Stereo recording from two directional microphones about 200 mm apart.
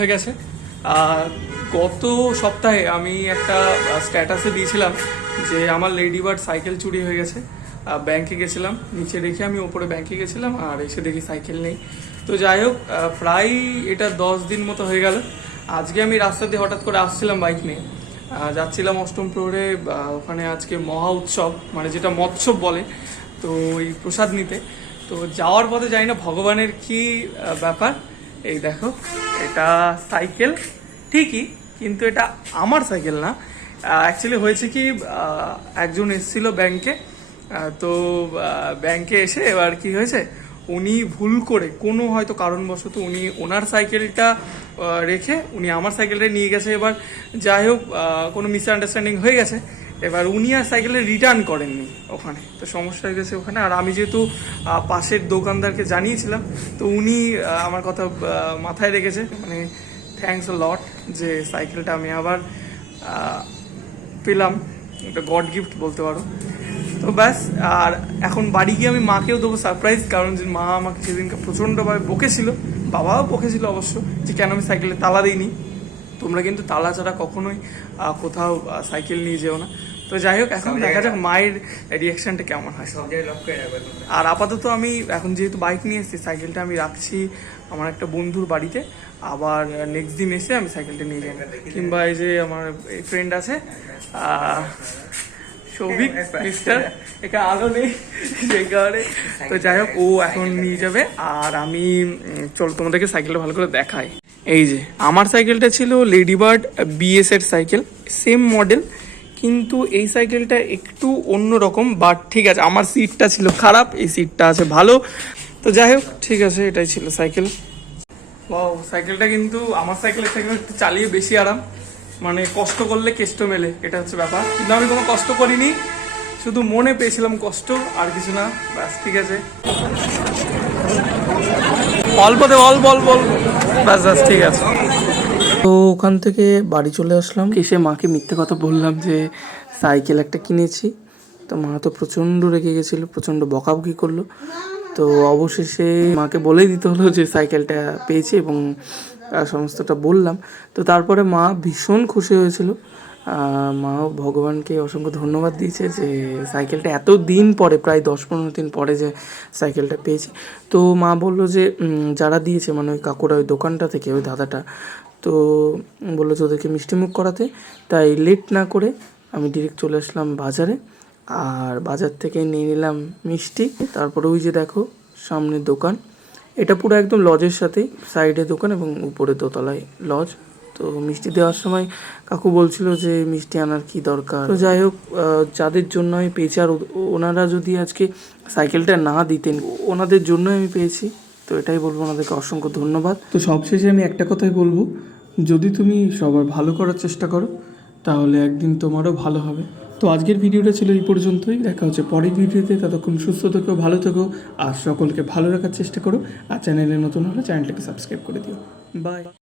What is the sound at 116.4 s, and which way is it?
Speech, 10° left (ahead or behind).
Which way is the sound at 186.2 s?
10° right (ahead or behind).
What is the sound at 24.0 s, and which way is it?
Speech, 20° left (ahead or behind).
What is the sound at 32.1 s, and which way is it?
Speech, 20° left (ahead or behind).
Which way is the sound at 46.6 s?
20° left (ahead or behind).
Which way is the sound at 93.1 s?
15° left (ahead or behind).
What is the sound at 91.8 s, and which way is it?
A man's voice, 20° left (ahead or behind).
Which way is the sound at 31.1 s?
10° right (ahead or behind).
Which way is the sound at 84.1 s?
15° left (ahead or behind).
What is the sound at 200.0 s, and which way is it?
Speech, 35° right (ahead or behind).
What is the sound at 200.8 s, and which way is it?
Speech, 5° right (ahead or behind).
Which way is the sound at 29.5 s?
Centre (ahead or behind).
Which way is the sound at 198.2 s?
5° right (ahead or behind).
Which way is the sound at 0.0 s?
25° left (ahead or behind).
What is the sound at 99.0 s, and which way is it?
Speech, 20° left (ahead or behind).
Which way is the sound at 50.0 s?
15° left (ahead or behind).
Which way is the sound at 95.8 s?
5° left (ahead or behind).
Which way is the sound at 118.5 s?
20° left (ahead or behind).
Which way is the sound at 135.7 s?
15° right (ahead or behind).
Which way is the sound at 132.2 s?
5° right (ahead or behind).